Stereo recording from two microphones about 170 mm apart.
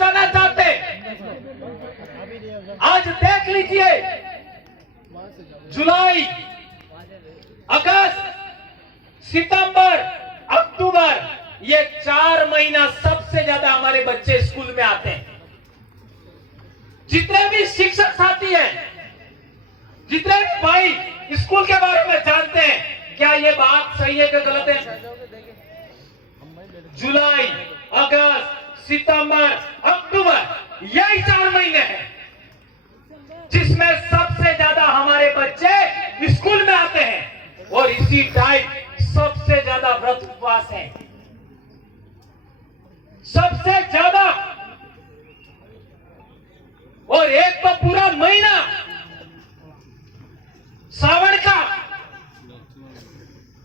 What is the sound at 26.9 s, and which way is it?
A man's voice, 70° left (ahead or behind).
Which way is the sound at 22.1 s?
60° left (ahead or behind).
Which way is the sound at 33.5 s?
65° left (ahead or behind).